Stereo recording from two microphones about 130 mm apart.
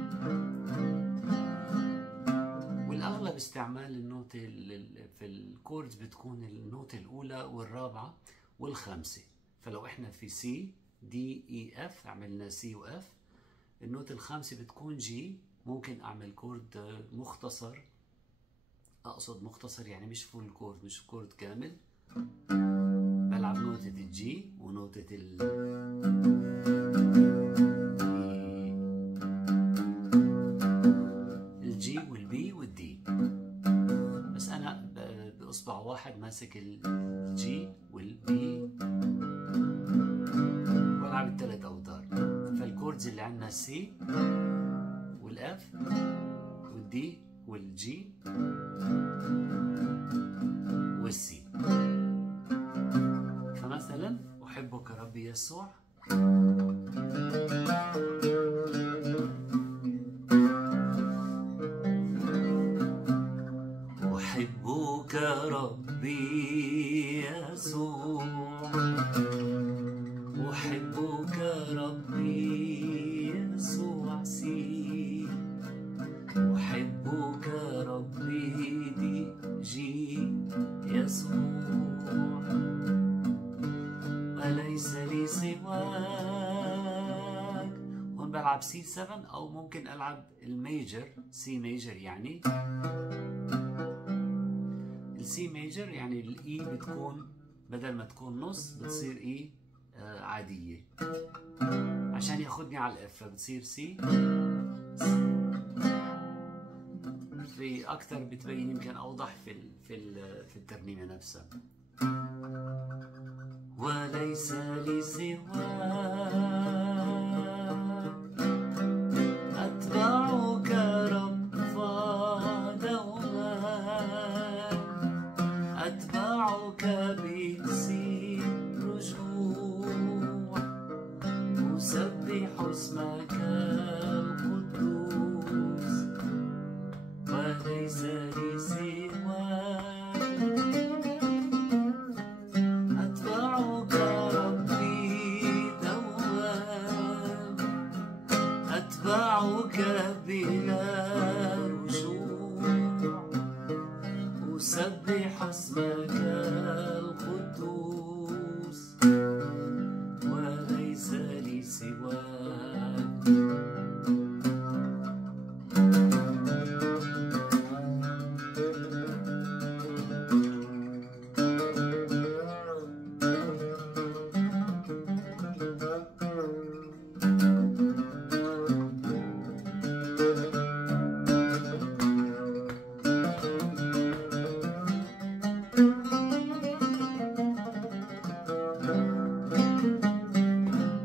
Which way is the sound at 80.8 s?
Centre (ahead or behind).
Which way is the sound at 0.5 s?
20° left (ahead or behind).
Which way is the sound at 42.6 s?
5° right (ahead or behind).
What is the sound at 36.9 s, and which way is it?
Music, 20° left (ahead or behind).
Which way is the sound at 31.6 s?
5° right (ahead or behind).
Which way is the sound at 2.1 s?
20° left (ahead or behind).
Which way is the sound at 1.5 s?
15° left (ahead or behind).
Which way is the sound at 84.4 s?
5° right (ahead or behind).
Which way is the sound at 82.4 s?
25° left (ahead or behind).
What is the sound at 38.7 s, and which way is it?
Music, 20° left (ahead or behind).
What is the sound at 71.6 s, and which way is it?
Music, centre (ahead or behind).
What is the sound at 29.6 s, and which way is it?
Music, 20° left (ahead or behind).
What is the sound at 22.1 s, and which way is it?
Music, 20° left (ahead or behind).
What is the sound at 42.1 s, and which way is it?
Guitar, 15° left (ahead or behind).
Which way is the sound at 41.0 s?
Centre (ahead or behind).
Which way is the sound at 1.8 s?
30° left (ahead or behind).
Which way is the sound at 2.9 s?
5° right (ahead or behind).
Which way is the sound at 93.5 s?
20° left (ahead or behind).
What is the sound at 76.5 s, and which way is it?
Music, 5° right (ahead or behind).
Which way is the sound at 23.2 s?
5° right (ahead or behind).